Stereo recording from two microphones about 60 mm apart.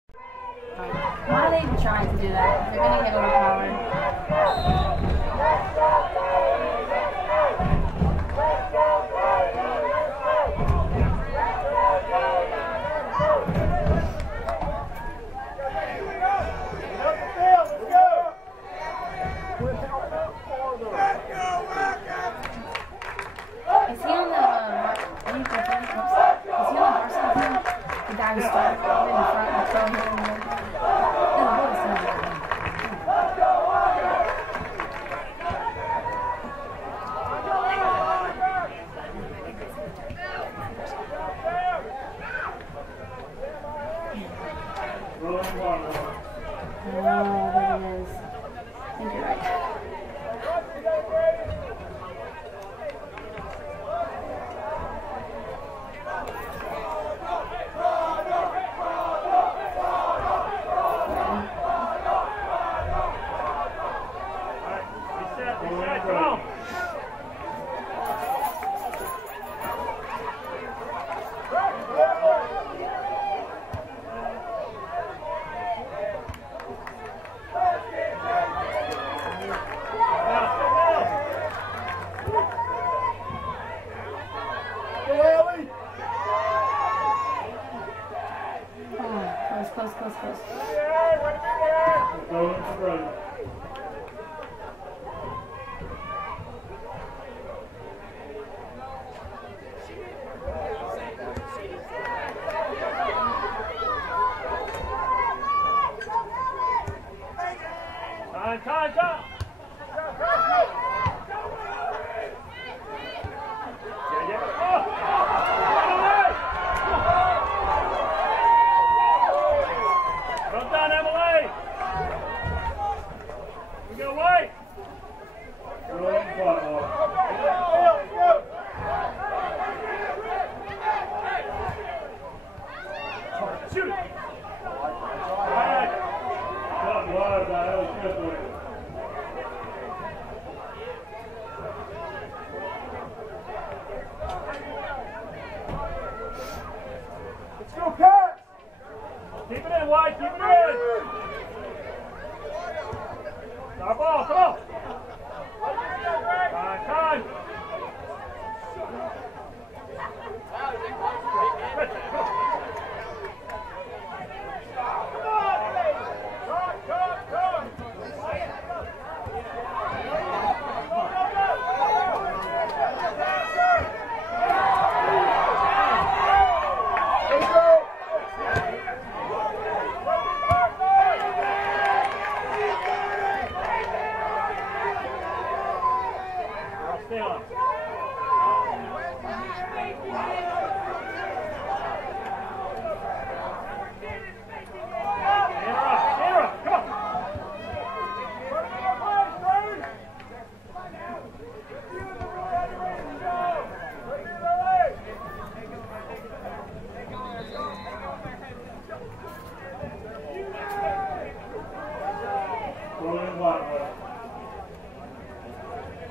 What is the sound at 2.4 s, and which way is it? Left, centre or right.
Speech, left.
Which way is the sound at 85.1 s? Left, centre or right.
Centre.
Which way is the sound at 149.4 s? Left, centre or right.
Right.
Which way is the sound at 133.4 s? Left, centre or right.
Right.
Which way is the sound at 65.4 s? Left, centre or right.
Centre.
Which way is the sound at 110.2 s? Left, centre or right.
Left.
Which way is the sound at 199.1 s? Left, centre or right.
Left.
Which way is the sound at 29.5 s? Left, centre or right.
Centre.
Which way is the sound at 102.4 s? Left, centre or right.
Left.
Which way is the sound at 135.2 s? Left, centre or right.
Right.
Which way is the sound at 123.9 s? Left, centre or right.
Right.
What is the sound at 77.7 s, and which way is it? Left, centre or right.
Run, left.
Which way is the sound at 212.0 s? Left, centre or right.
Left.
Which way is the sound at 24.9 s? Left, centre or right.
Centre.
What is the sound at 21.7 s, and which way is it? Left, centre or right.
Battle cry, centre.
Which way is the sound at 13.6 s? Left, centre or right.
Centre.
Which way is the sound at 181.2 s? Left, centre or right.
Left.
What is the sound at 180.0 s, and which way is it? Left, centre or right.
Run, left.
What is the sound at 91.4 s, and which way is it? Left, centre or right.
A man's voice, centre.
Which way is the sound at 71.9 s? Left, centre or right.
Centre.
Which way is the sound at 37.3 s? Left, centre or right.
Centre.